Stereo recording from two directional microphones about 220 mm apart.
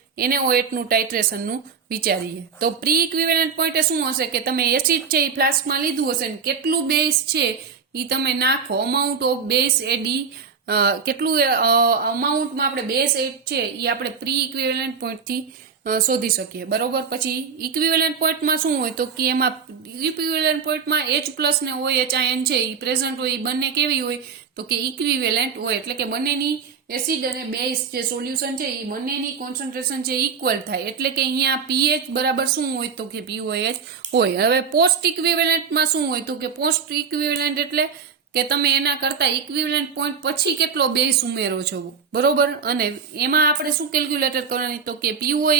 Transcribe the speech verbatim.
એને ઓએટનું ટાઇટ્રેશનનું વિચારીએ તો પ્રી ઇક્વિવેલન્ટ પોઈન્ટ શું હશે કે તમે એસિડ છે એ ફ્લાસ્કમાં લીધું હશે ને કેટલું બેઝ છે એ તમે નાખો અમાઉન્ટ ઓફ બેઝ એડી કેટલું અમાઉન્ટમાં આપણે બેઝ એડ છે એ આપણે પ્રી ઇક્વિવેલન્ટ પોઈન્ટથી શોધી શકીએ બરોબર. પછી ઇક્વિવેલન્ટ પોઈન્ટમાં શું હોય તો કે એમાં ઇક્વિવેલન્ટ પોઈન્ટમાં એચ પ્લસ ને ઓએચ આયન છે એ પ્રેઝન્ટ હોય એ બંને કેવી હોય તો કે ઇક્વિવેલન્ટ હોય એટલે કે બંનેની એસિડ અને બેઝ જે સોલ્યુશન છે એ બંનેની કોન્સન્ટ્રેશન છે ઇક્વલ થાય એટલે કે અહીંયા પીએચ બરાબર શું હોય તો કે પીઓએચ હોય. હવે પોસ્ટ ઇક્વિવેલન્ટમાં શું હોય તો કે પોસ્ટ ઇક્વિવેલન્ટ એટલે કે તમે એના કરતા ઇક્વિવેલન્ટ પોઈન્ટ પછી કેટલો બેઝ ઉમેરો છો બરોબર અને એમાં આપણે શું કેલ્ક્યુલેટર કરવાની તો કે પીઓએચ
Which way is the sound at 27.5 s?
45° right (ahead or behind).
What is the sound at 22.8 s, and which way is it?
A woman's voice, 45° right (ahead or behind).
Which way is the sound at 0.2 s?
40° right (ahead or behind).